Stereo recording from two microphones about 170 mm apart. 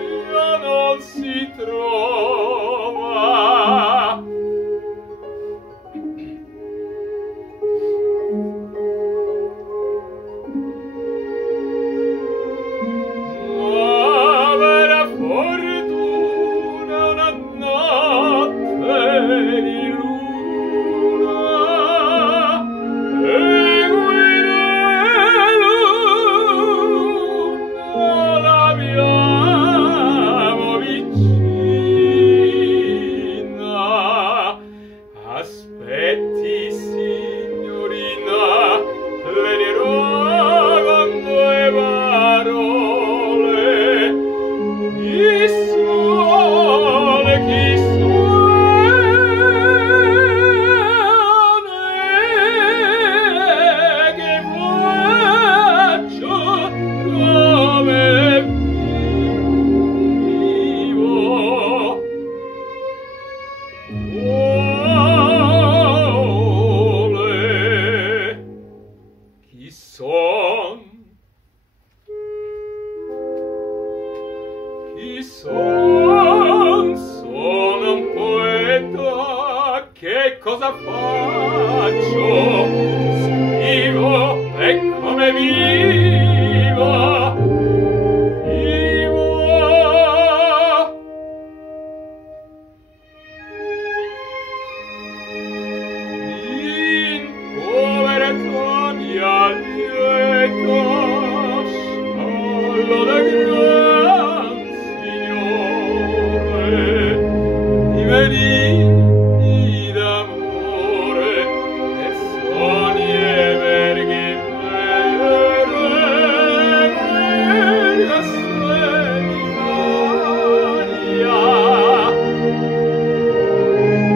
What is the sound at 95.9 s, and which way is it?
Music, centre (ahead or behind).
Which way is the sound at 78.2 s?
Centre (ahead or behind).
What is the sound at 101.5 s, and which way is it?
Music, 40° right (ahead or behind).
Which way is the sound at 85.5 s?
5° right (ahead or behind).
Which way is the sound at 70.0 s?
Centre (ahead or behind).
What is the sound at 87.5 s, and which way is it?
Music, 40° right (ahead or behind).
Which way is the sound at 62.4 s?
45° right (ahead or behind).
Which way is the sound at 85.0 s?
5° right (ahead or behind).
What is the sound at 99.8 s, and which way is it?
Music, 45° right (ahead or behind).